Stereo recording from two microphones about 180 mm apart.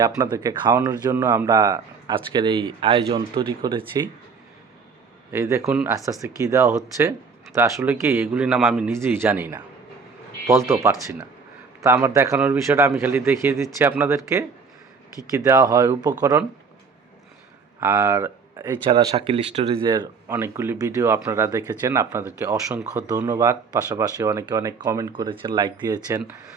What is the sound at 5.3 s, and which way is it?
Speech, 15° right (ahead or behind).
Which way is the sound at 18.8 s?
30° right (ahead or behind).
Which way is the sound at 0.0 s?
20° right (ahead or behind).